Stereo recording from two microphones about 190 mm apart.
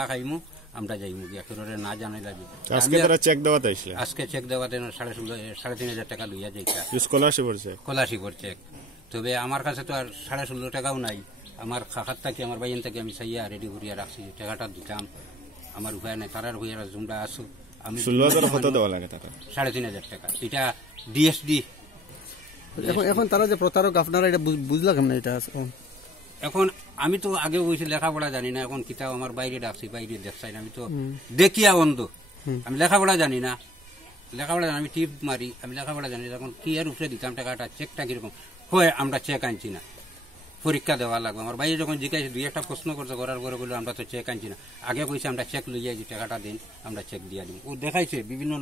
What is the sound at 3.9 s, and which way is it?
A man's voice, centre (ahead or behind).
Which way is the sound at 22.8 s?
55° left (ahead or behind).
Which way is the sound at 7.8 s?
Centre (ahead or behind).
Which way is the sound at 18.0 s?
50° right (ahead or behind).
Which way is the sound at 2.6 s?
45° right (ahead or behind).